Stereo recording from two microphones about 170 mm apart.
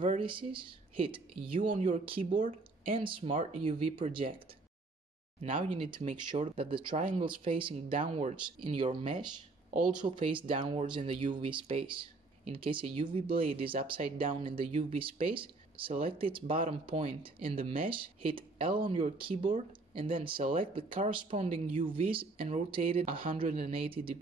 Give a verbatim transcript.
vertices, hit U on your keyboard and Smart U V Project. Now you need to make sure that the triangles facing downwards in your mesh also face downwards in the U V space. In case a U V blade is upside down in the U V space, select its bottom point in the mesh, hit L on your keyboard and then select the corresponding U Vs and rotate it one hundred eighty degrees.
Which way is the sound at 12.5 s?
30° right (ahead or behind).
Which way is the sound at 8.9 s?
25° right (ahead or behind).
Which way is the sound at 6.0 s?
45° right (ahead or behind).